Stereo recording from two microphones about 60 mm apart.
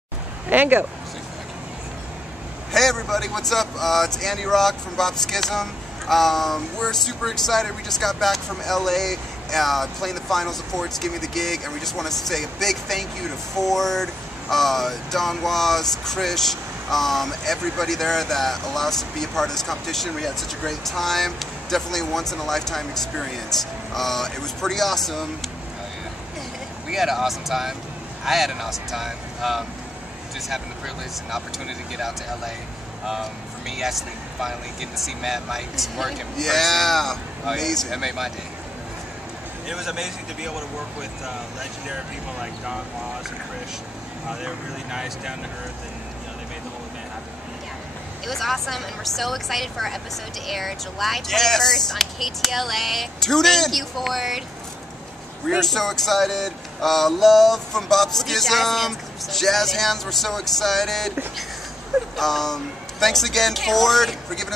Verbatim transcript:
And go. Hey everybody, what's up? Uh, it's Andy Rock from Bob Schism. Um, we're super excited. We just got back from L A uh, playing the finals of Ford's Gimme the Gig, and we just want to say a big thank you to Ford, uh, Don Was, Krish, um, everybody there that allowed us to be a part of this competition. We had such a great time. Definitely a once in a lifetime experience. Uh, it was pretty awesome. Oh, yeah. We had an awesome time. I had an awesome time. Um, just having the privilege and opportunity to get out to L A. Um, for me, actually, finally getting to see Mad Mike's work in person. Yeah, oh, amazing. Yeah, that made my day. It was amazing to be able to work with uh, legendary people like Don Was and Krish. Uh, they were really nice, down to earth, and you know they made the whole event happen. Yeah, it was awesome, and we're so excited for our episode to air July twenty-first yes. on K T L A. Tune in. Thank you, Ford. We are so excited. Uh, love from Bob Schism. We'll so Jazz excited. Hands, we're so excited. um, thanks again, Ford, for giving us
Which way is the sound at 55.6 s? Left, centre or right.
Centre.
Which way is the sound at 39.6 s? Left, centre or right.
Centre.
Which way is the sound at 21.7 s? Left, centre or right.
Centre.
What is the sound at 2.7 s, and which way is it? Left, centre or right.
Speech, centre.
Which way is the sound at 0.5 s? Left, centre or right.
Right.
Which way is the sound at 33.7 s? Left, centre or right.
Centre.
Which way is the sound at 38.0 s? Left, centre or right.
Centre.